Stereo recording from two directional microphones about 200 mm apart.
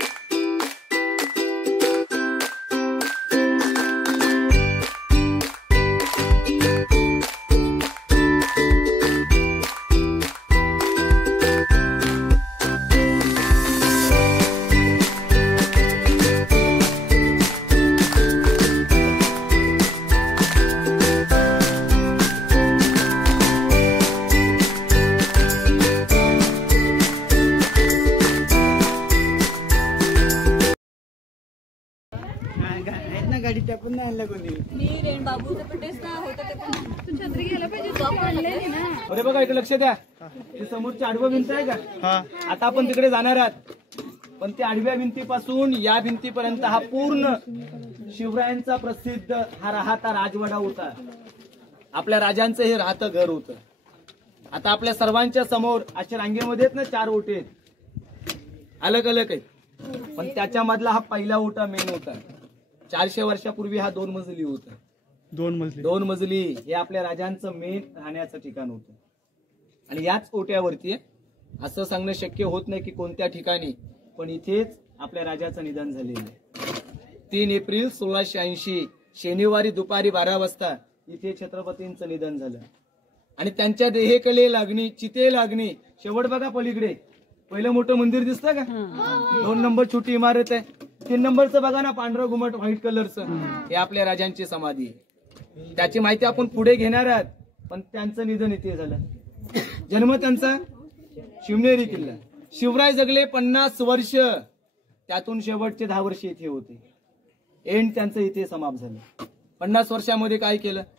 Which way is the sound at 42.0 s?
20° left (ahead or behind).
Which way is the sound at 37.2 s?
45° left (ahead or behind).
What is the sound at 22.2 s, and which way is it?
Music, centre (ahead or behind).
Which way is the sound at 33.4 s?
25° left (ahead or behind).